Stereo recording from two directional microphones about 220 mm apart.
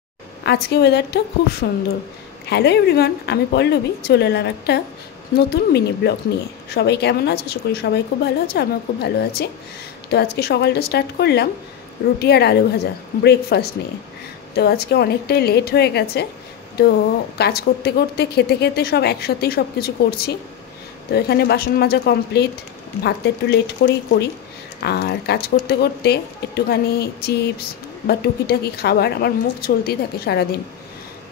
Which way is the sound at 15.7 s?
50° left (ahead or behind).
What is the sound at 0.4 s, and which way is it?
A woman's voice, 50° left (ahead or behind).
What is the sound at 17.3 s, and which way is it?
A woman's voice, 45° left (ahead or behind).